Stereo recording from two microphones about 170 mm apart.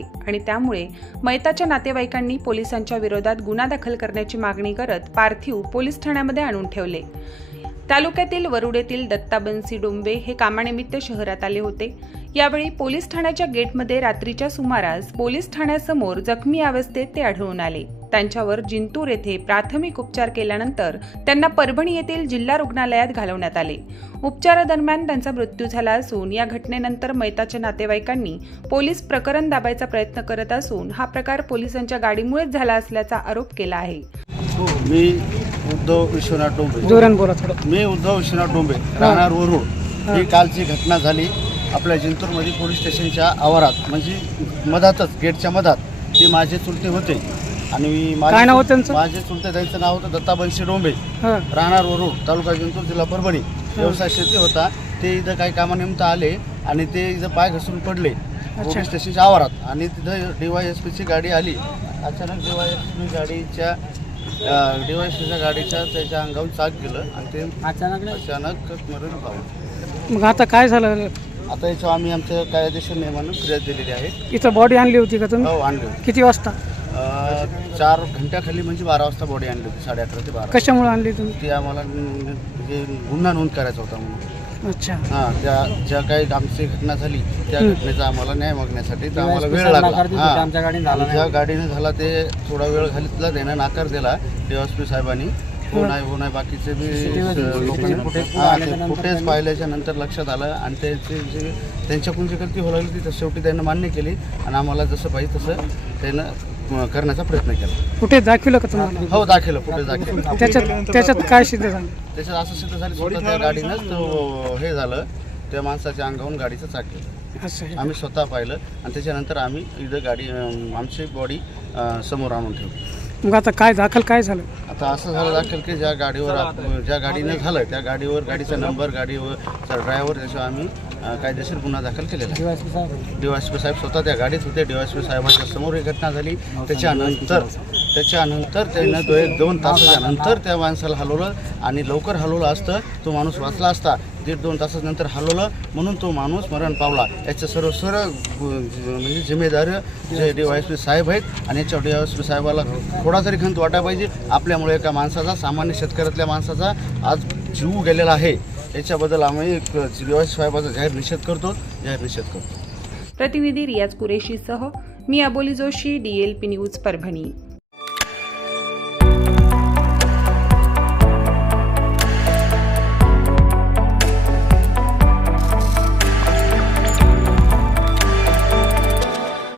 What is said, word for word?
आणि त्यामुळे मैताच्या नातेवाईकांनी पोलिसांच्या विरोधात गुन्हा दाखल करण्याची मागणी करत पार्थिव पोलीस ठाण्यामध्ये आणून ठेवले। तालुक्यातील वरुड येथील दत्ता बन्सी डोंबे हे कामानिमित्त शहरात आले होते। यावेळी पोलीस ठाण्याच्या गेटमध्ये रात्रीच्या सुमारास पोलीस ठाण्यासमोर जखमी अवस्थेत ते आढळून आले। त्यांच्यावर जिंतूर येथे प्राथमिक उपचार केल्यानंतर त्यांना परभणी येथील जिल्हा रुग्णालयात घालवण्यात आले। उपचारादरम्यान त्यांचा मृत्यू झाला असून या घटनेनंतर मैताच्या नातेवाईकांनी पोलीस प्रकरण दाबायचा प्रयत्न करत असून हा प्रकार पोलिसांच्या गाडीमुळेच झाला असल्याचा आरोप केला आहे। मी उद्धव विश्वनाथ डोंबे जोरान बोला थोडं मी उद्धव विश्वनाथ डोंबे राहणार वरुड। ही कालची घटना झाली आपल्या जिंतूरमध्ये पोलीस स्टेशनच्या आवारात, म्हणजे मधातच गेटच्या मधात। ते माझे चुलते होते आणि काय नाव त्यांचं? माझे चुलते त्यांचं नाव होतं दत्ता बन्सी डोंबे, राहणार वरुड, तालुका जिंतूर, जिल्हा परभणी। व्यवसाय शेती होता। ते इथं काही कामानिमित्त आले आणि ते इथं पाय घसरून पडले पोलीस स्टेशनच्या आवारात आणि तिथं डीवायएसपीची गाडी आली। अचानक डीवायएसपी गाडीच्या डीवायएसपीच्या गाडीच्या त्याच्या अंगावर चाक गेलं आणि ते अचानक अचानक मरण पावलं। मग आता काय झालं? आता याच्यावर आम्ही आमच्या कायदेशीर नियमानं फिर्याद दिलेली आहे। इथं बॉडी आणली होती का तुम्ही? हो, आणली होती। किती वाजता? चार घंट्याखाली, म्हणजे बारा वाजता बॉडी आणली होती, साडे अकरा ते बारा। कशामुळे आणली तुम्ही? ती आम्हाला म्हणजे गुन्हा नोंद करायचा होता म्हणून। अच्छा, हां, त्या ज्या काही आमची घटना झाली त्या घटनेचा आम्हाला न्याय मागण्यासाठी आम्हाला वेळ लागला। आमच्या गाडीने ज्या गाडीने झाला ते थोडा वेळ घालीतला, त्यानं नाकार दिला डीवायएसपी साहेबांनी। हो नाही हो नाही बाकीचे बी लोकांनी फुटेज पाहिल्याच्या नंतर लक्षात आलं आणि त्यांचे जे त्यांच्याकडून जी गलती होऊ लागली ती शेवटी त्यांना मान्य केली आणि आम्हाला जसं पाहिजे तसं त्यानं करण्याचा प्रयत्न केला। फुटेज दाखवलं का तुम्हाला? हो, दाखवलं, फुटेज दाखवलं। त्याच्यात त्याच्यात काय सिद्ध झालं? त्याच्यात असं सिद्ध झालं स्वतः त्या गाडीनंच तो हे झालं, त्या माणसाच्या अंगावरून गाडीचं चाक गेलं। आम्ही स्वतः पाहिलं आणि त्याच्यानंतर आम्ही इथं गाडी आमची बॉडी समोर आणून ठेवली। मग आता काय दाखल काय झालं? आता असं झालं दाखल की ज्या गाडीवर ज्या गाडीनं झालं त्या गाडीवर गाडीचा नंबर, गाडीवर ड्रायव्हर, त्याच्यावर आम्ही कायदेशीर गुन्हा दाखल केलेला आहे। डीवायएसपी साहेब स्वतः त्या गाडीत होते। डीवायएसपी साहेबांच्या समोर ही घटना झाली। त्याच्यानंतर त्याच्यानंतर त्यानं दो एक दोन तासाच्यानंतर त्या माणसाला हलवलं आणि लवकर हलवलं असतं तो माणूस वाचला असता। दीड दोन तासानंतर हलवलं म्हणून तो माणूस मरण पावला। याचं सर्व सर्व म्हणजे जिम्मेदारी जे डीवायएसपी साहेब आहेत आणि याच्या डीवायएसपी साहेबाला थोडा तरी खंत वाटायला पाहिजे। आपल्यामुळे एका माणसाचा, सामान्य शेतकऱ्यातल्या माणसाचा आज जीव गेलेला आहे। याच्याबद्दल आम्ही डीवायएसपी साहेबाचा जाहीर निषेध करतो जाहीर निषेध करतो। प्रतिनिधी रियाज कुरेशीसह मी अबोली जोशी, डीएलपी न्यूज, परभणी।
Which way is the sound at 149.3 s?
5° right (ahead or behind).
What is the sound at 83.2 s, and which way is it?
Speech, centre (ahead or behind).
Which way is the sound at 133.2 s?
5° right (ahead or behind).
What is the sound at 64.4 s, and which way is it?
Speech, 5° right (ahead or behind).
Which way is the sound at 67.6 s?
20° left (ahead or behind).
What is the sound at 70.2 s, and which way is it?
Speech, 5° right (ahead or behind).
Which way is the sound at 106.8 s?
5° right (ahead or behind).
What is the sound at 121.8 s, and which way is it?
Speech, 5° right (ahead or behind).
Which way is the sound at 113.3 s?
Centre (ahead or behind).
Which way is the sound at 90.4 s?
20° left (ahead or behind).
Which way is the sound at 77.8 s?
5° right (ahead or behind).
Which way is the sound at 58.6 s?
5° right (ahead or behind).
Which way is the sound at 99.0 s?
5° right (ahead or behind).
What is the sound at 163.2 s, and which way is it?
A woman's voice, 10° right (ahead or behind).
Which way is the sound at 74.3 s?
10° right (ahead or behind).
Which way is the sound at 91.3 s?
5° right (ahead or behind).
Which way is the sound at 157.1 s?
5° right (ahead or behind).